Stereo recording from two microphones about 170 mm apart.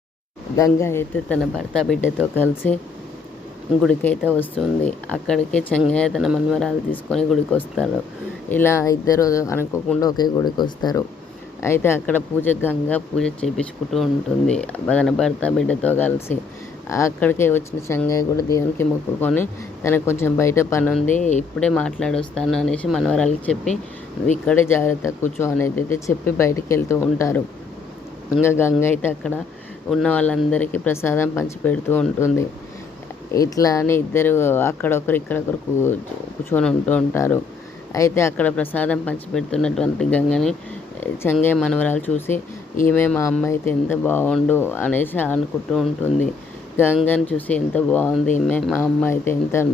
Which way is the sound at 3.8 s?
10° left (ahead or behind).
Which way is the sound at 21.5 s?
5° left (ahead or behind).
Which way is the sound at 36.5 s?
10° left (ahead or behind).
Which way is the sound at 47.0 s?
10° left (ahead or behind).